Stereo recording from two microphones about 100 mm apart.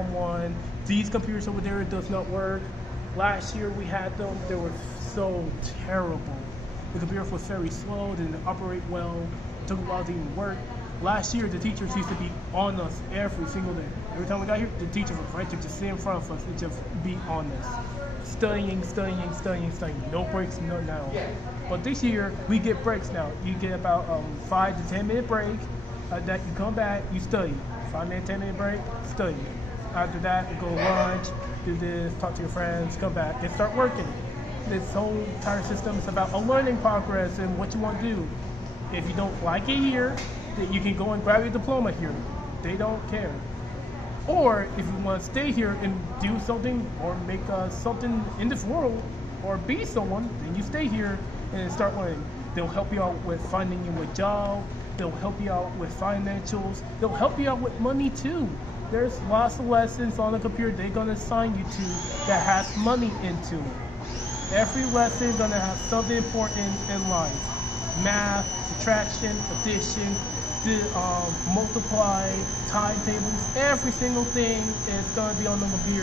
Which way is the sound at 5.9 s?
5° right (ahead or behind).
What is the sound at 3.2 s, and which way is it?
A man's voice, 5° left (ahead or behind).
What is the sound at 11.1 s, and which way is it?
Speech, 10° left (ahead or behind).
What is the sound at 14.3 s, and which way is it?
Speech, 10° left (ahead or behind).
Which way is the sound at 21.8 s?
10° left (ahead or behind).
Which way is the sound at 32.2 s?
20° left (ahead or behind).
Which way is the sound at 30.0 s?
15° left (ahead or behind).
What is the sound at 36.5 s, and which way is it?
Speech, 20° left (ahead or behind).